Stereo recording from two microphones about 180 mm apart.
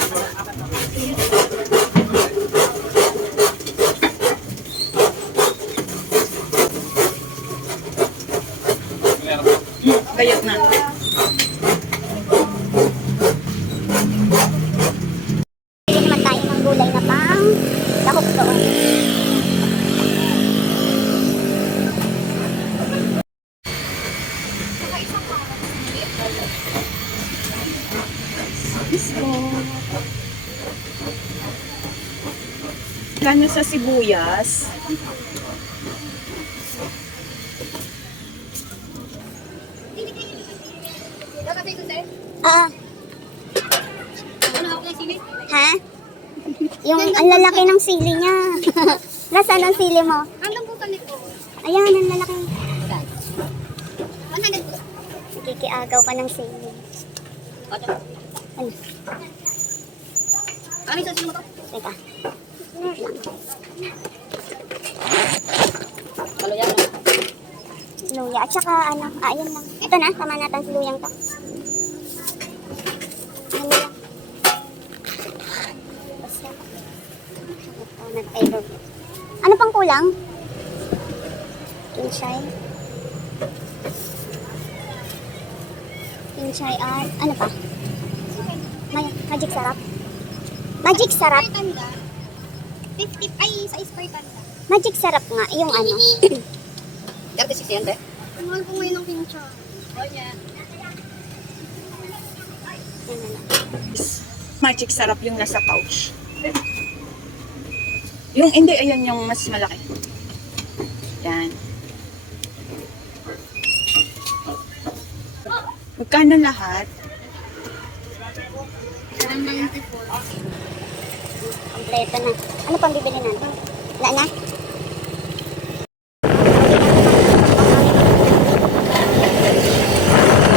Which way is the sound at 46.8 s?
20° left (ahead or behind).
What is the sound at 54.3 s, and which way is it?
Bleat, 15° left (ahead or behind).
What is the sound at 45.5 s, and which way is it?
A child's voice, 15° left (ahead or behind).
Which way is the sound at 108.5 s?
35° left (ahead or behind).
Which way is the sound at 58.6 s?
25° left (ahead or behind).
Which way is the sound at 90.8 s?
15° left (ahead or behind).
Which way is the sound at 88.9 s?
10° left (ahead or behind).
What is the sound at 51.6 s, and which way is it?
Speech, 10° right (ahead or behind).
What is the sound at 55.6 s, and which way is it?
Speech, 5° left (ahead or behind).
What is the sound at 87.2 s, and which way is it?
Vehicle, 20° left (ahead or behind).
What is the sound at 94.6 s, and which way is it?
Speech, 15° left (ahead or behind).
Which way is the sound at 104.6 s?
30° left (ahead or behind).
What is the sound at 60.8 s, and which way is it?
Speech, 10° left (ahead or behind).